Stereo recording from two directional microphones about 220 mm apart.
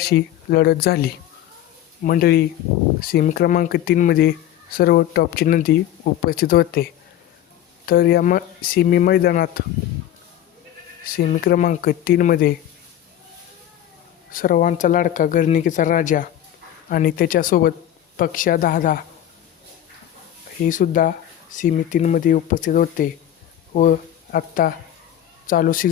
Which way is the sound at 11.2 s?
45° left (ahead or behind).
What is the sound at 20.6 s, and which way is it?
Speech, 35° left (ahead or behind).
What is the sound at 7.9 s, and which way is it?
Speech, 45° left (ahead or behind).